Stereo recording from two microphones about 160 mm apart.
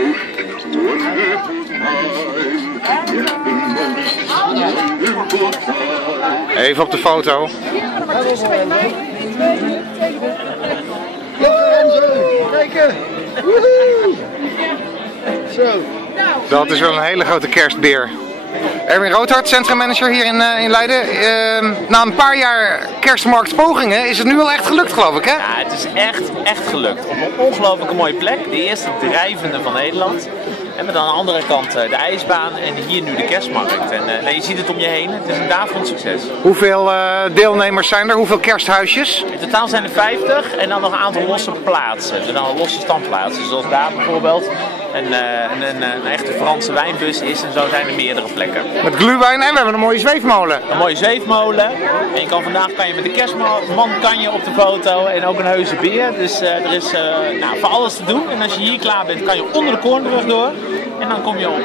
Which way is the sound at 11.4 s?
75° left (ahead or behind).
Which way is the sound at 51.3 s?
35° left (ahead or behind).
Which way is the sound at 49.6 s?
15° right (ahead or behind).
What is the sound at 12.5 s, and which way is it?
Speech, 90° left.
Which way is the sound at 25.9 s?
15° left (ahead or behind).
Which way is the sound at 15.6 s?
70° left (ahead or behind).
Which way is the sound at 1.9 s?
25° right (ahead or behind).